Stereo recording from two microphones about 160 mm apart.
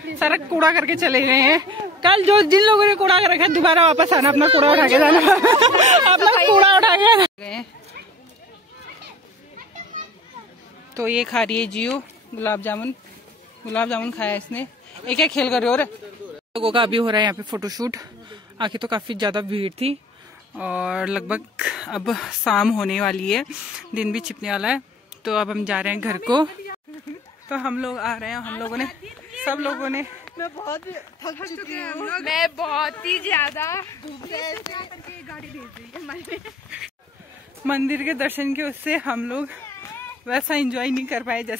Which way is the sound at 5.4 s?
20° right (ahead or behind).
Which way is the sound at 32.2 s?
Centre (ahead or behind).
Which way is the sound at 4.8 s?
10° right (ahead or behind).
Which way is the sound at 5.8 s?
45° right (ahead or behind).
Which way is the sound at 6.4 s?
30° right (ahead or behind).